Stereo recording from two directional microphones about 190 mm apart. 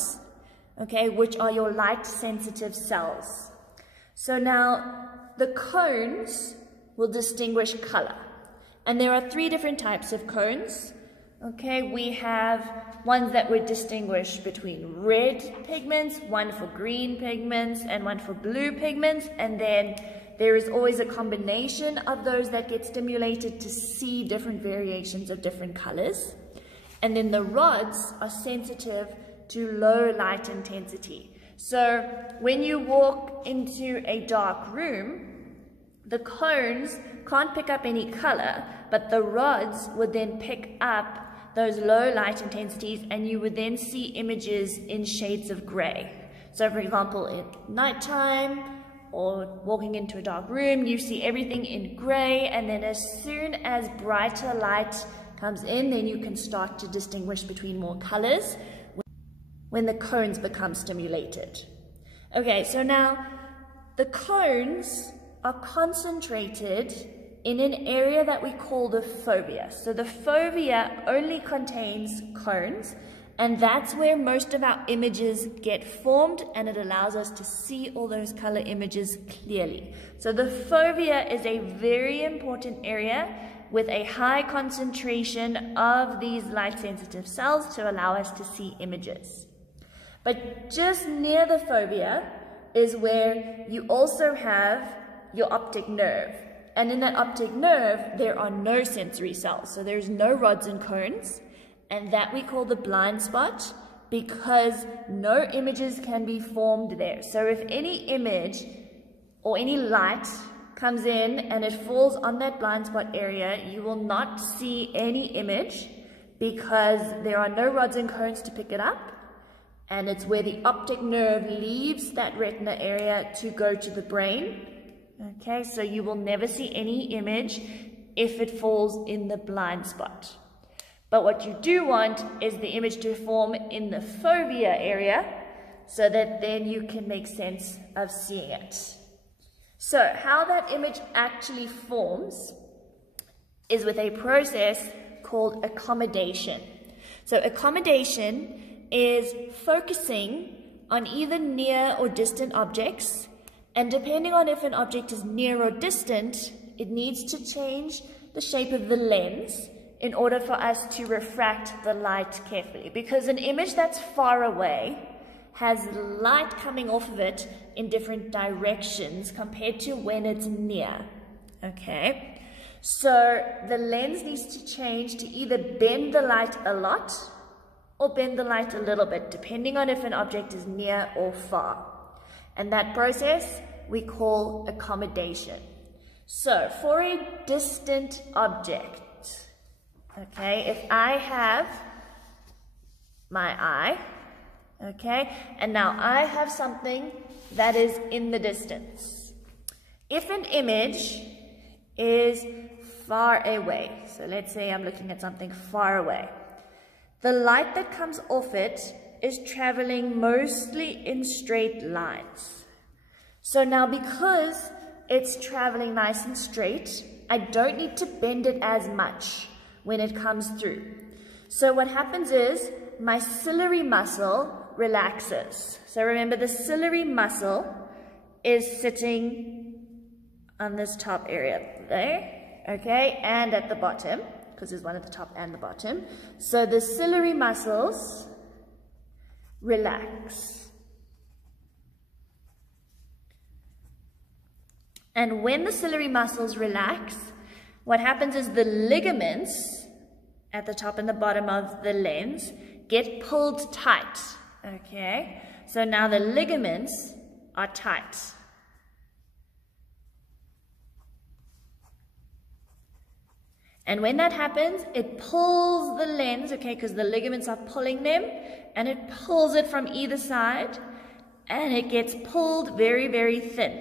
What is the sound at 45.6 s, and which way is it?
A man's voice, centre (ahead or behind).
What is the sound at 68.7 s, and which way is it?
A woman's voice, 20° right (ahead or behind).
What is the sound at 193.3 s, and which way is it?
A woman's voice, 10° right (ahead or behind).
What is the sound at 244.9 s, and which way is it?
A woman's voice, centre (ahead or behind).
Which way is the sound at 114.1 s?
10° right (ahead or behind).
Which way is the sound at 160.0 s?
10° right (ahead or behind).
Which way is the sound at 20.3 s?
15° right (ahead or behind).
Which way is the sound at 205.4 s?
15° right (ahead or behind).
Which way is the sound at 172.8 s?
25° right (ahead or behind).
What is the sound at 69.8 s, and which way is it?
A woman's voice, 5° right (ahead or behind).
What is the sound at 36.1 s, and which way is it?
A man's voice, 5° right (ahead or behind).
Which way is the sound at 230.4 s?
10° right (ahead or behind).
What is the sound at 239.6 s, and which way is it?
A woman's voice, 15° right (ahead or behind).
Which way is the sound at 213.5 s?
20° right (ahead or behind).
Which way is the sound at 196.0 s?
15° left (ahead or behind).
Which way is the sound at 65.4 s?
20° right (ahead or behind).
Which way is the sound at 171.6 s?
40° right (ahead or behind).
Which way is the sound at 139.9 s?
15° right (ahead or behind).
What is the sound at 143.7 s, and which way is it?
A woman's voice, 10° right (ahead or behind).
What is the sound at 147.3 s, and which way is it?
A woman's voice, 40° right (ahead or behind).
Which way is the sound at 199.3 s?
10° right (ahead or behind).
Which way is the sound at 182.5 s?
15° right (ahead or behind).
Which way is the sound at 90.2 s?
20° right (ahead or behind).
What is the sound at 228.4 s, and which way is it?
A woman's voice, 5° right (ahead or behind).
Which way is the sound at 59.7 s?
15° right (ahead or behind).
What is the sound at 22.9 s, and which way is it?
A man's voice, 15° right (ahead or behind).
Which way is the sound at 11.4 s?
10° right (ahead or behind).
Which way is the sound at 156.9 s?
20° right (ahead or behind).